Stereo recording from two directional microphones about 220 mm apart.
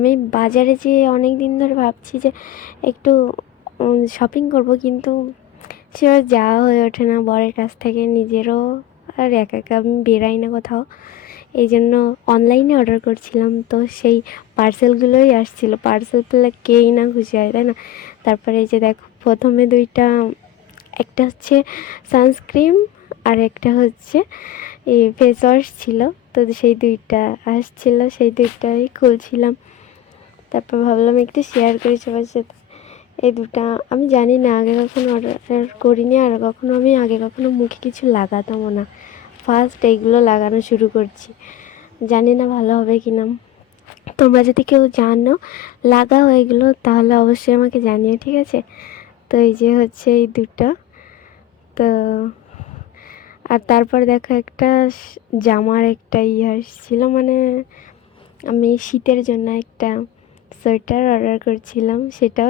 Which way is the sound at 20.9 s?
40° left (ahead or behind).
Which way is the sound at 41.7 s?
35° left (ahead or behind).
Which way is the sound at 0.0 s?
40° left (ahead or behind).